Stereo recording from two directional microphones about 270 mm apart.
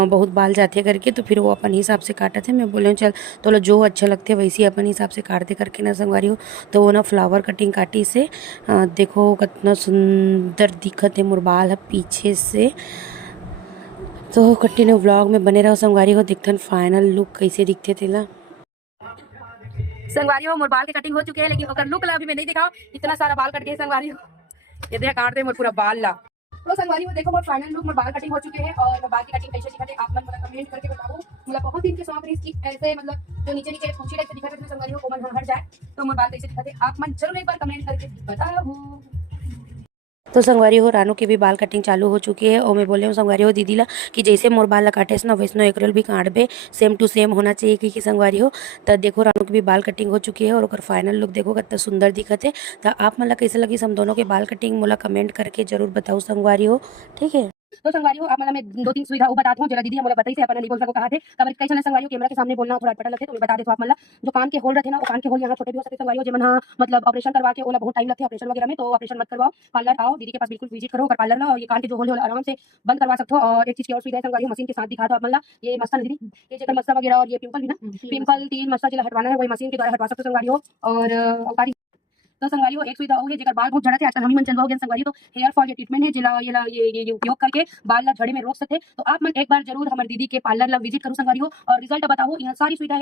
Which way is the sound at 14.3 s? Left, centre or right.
Right.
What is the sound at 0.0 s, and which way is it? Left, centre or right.
Speech, right.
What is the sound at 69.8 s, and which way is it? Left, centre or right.
A woman's voice, centre.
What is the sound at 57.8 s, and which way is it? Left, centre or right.
A woman's voice, centre.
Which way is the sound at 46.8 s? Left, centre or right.
Right.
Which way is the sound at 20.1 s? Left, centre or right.
Centre.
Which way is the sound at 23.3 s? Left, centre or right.
Centre.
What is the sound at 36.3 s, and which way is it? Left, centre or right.
Speech, centre.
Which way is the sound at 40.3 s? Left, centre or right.
Right.